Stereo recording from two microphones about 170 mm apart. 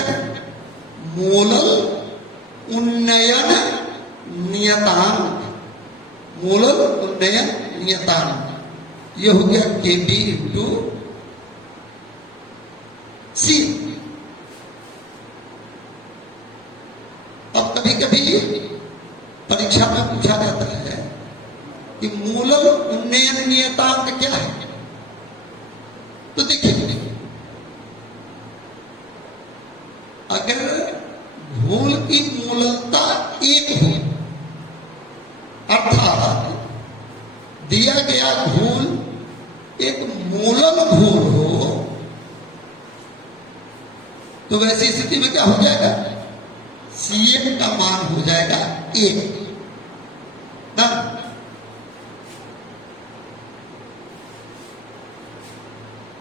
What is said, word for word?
मूलल उन्नयन नियतांक, मूलल उन्नयन नियतांक, ये हो गया के बी इंटू सी। अब कभी कभी परीक्षा में पूछा जाता है कि मूलल उन्नयन नियतांक क्या है। तो देखिए, अगर घोल की मूललता एक हो, अर्थात दिया गया घोल एक मूलल घोल हो, तो वैसी स्थिति में क्या हो जाएगा, सी एफ का मान हो जाएगा एक ना।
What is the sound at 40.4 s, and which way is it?
A man's voice, 70° left (ahead or behind).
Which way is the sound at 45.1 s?
75° left (ahead or behind).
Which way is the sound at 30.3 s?
75° left (ahead or behind).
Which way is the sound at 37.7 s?
70° left (ahead or behind).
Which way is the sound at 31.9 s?
70° left (ahead or behind).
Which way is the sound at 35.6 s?
80° left.